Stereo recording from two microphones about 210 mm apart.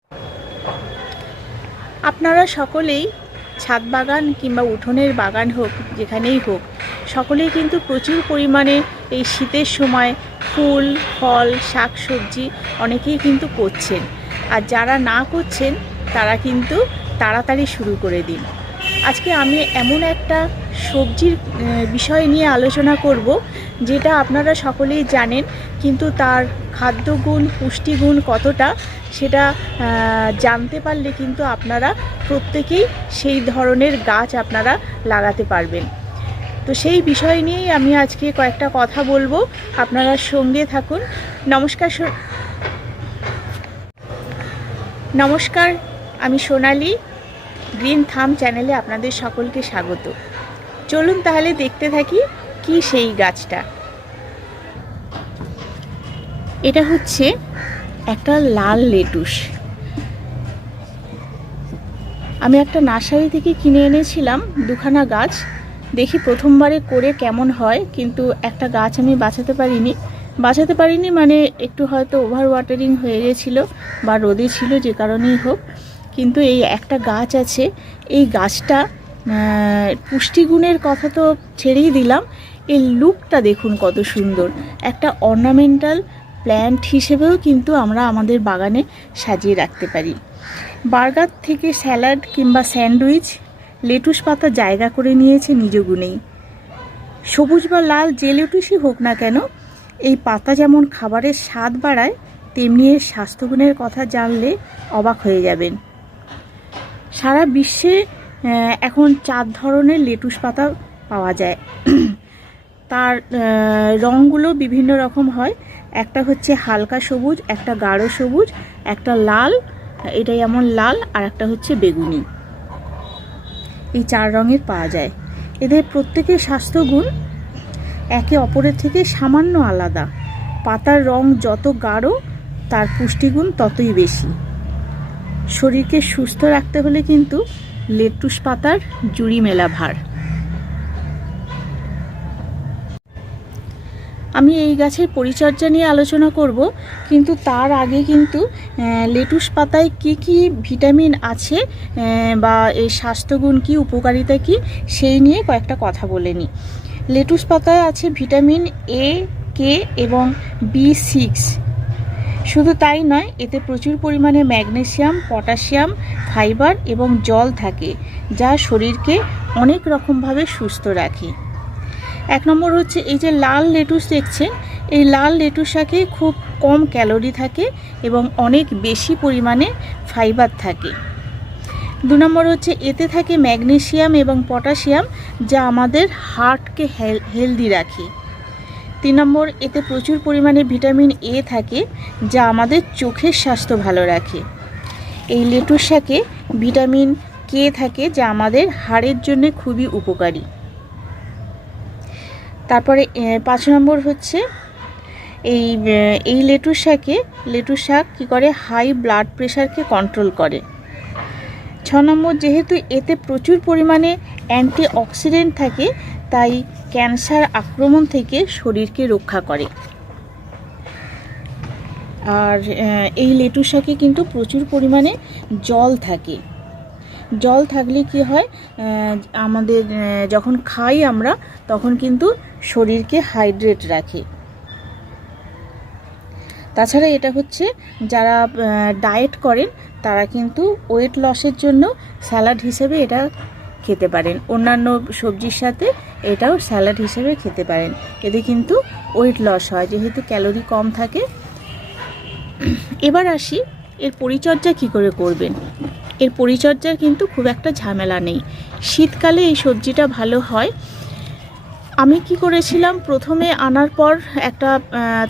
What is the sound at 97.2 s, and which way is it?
Speech, 10° right (ahead or behind).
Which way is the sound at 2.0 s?
5° left (ahead or behind).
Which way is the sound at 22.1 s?
Centre (ahead or behind).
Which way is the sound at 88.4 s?
5° right (ahead or behind).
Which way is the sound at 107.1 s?
5° right (ahead or behind).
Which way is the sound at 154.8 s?
Centre (ahead or behind).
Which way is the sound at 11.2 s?
5° left (ahead or behind).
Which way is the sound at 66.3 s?
Centre (ahead or behind).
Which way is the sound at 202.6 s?
Centre (ahead or behind).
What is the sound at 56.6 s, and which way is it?
A woman's voice, 5° right (ahead or behind).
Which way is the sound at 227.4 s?
25° right (ahead or behind).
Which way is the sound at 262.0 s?
Centre (ahead or behind).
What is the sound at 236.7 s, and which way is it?
Speech, 15° right (ahead or behind).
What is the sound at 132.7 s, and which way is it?
Speech, 15° right (ahead or behind).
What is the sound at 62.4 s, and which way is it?
A woman's voice, centre (ahead or behind).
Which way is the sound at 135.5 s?
10° right (ahead or behind).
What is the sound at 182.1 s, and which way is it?
Speech, centre (ahead or behind).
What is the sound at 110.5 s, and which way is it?
A woman's voice, 10° right (ahead or behind).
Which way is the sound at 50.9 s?
5° left (ahead or behind).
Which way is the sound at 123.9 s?
10° right (ahead or behind).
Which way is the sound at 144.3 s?
Centre (ahead or behind).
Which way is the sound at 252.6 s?
5° right (ahead or behind).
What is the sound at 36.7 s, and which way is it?
Speech, 5° left (ahead or behind).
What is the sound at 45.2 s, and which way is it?
A woman's voice, centre (ahead or behind).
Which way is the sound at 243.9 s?
10° right (ahead or behind).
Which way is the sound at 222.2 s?
25° right (ahead or behind).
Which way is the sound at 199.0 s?
Centre (ahead or behind).